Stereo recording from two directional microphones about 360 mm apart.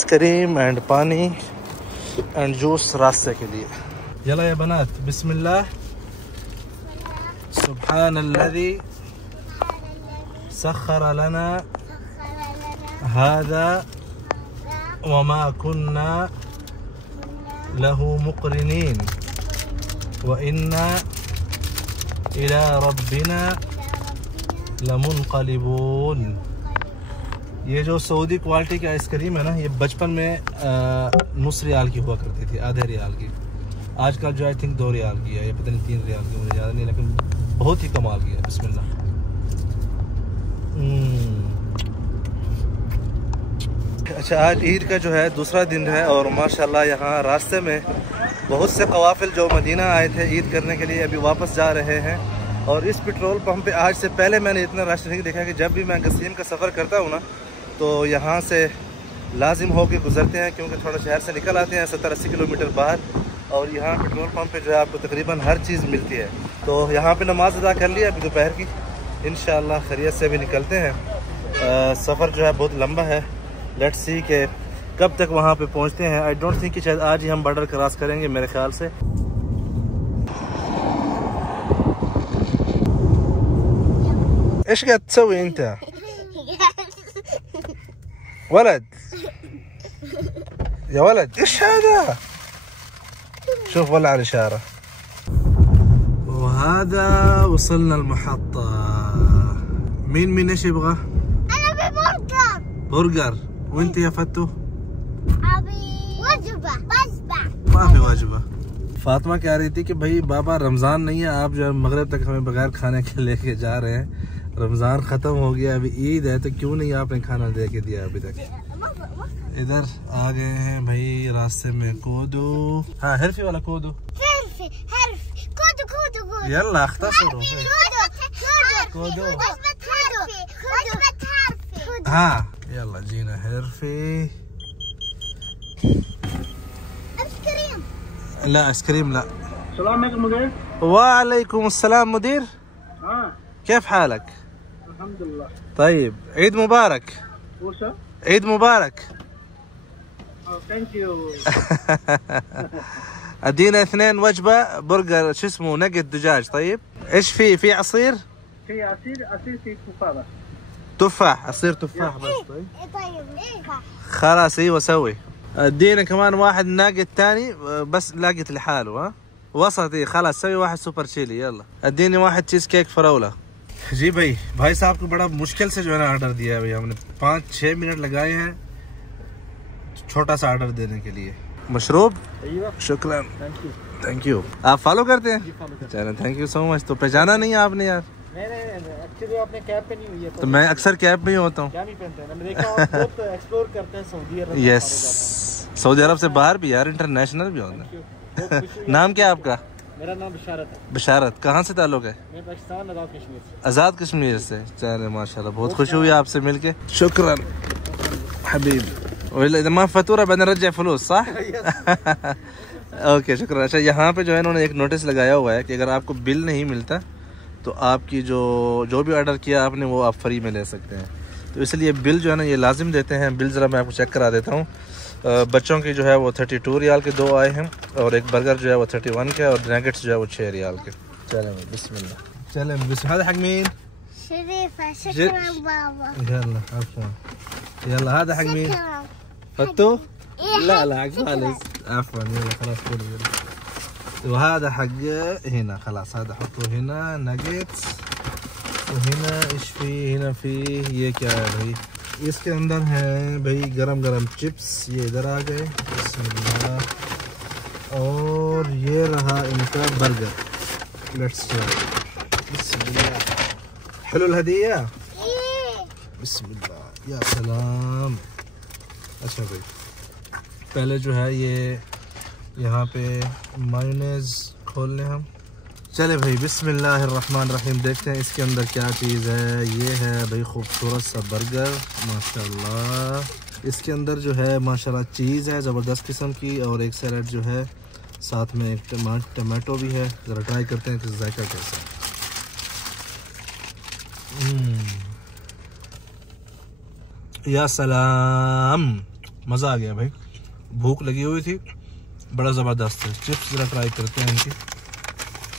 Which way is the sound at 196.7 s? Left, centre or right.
Left.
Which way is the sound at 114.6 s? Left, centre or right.
Centre.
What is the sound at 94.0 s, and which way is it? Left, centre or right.
Speech, centre.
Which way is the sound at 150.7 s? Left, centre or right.
Centre.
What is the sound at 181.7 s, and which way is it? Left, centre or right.
Speech, centre.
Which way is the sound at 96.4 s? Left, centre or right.
Centre.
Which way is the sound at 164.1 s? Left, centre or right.
Centre.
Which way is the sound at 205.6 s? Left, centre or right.
Centre.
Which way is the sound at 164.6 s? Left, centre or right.
Centre.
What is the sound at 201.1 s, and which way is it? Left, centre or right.
Speech, left.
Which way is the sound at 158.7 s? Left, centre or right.
Left.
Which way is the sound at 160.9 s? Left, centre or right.
Centre.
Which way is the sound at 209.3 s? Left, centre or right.
Centre.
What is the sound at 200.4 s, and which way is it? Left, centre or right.
Speech, centre.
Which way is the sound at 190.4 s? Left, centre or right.
Centre.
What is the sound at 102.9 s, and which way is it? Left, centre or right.
A man's voice, centre.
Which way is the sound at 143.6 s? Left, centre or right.
Centre.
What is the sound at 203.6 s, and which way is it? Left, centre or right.
Speech, left.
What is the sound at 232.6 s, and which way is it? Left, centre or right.
Speech, centre.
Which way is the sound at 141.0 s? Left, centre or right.
Centre.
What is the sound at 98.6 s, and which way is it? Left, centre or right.
Mantra, centre.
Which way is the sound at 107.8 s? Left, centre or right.
Centre.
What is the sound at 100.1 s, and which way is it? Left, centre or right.
A man's voice, centre.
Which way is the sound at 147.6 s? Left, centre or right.
Centre.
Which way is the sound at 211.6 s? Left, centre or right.
Centre.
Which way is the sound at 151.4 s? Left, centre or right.
Centre.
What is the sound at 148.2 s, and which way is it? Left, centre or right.
Speech, centre.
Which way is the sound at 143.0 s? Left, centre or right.
Centre.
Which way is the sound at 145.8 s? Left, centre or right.
Centre.